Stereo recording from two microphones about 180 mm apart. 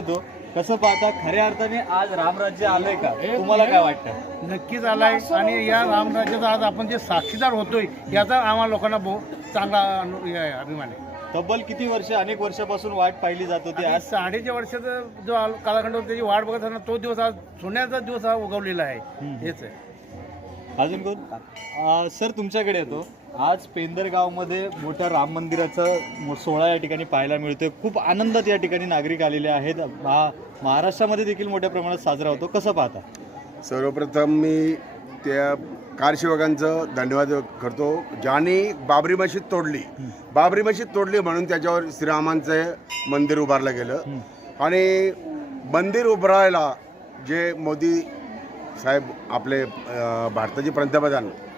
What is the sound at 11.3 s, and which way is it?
Speech, 40° right (ahead or behind).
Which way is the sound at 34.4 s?
5° right (ahead or behind).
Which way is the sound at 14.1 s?
10° right (ahead or behind).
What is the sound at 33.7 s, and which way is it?
Speech, centre (ahead or behind).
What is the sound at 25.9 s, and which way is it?
Speech, 35° right (ahead or behind).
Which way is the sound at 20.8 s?
45° right (ahead or behind).